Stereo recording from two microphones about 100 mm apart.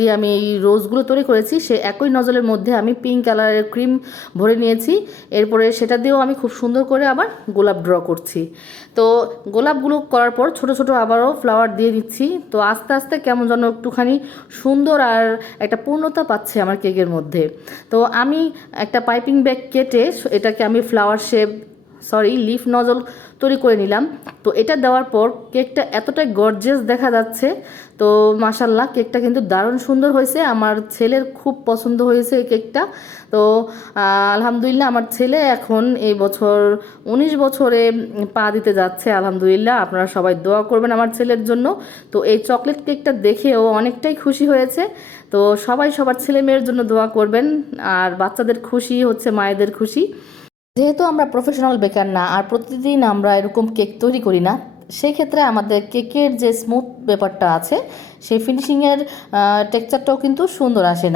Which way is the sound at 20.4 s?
20° left (ahead or behind).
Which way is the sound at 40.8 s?
15° left (ahead or behind).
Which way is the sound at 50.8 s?
35° left (ahead or behind).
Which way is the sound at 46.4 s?
10° left (ahead or behind).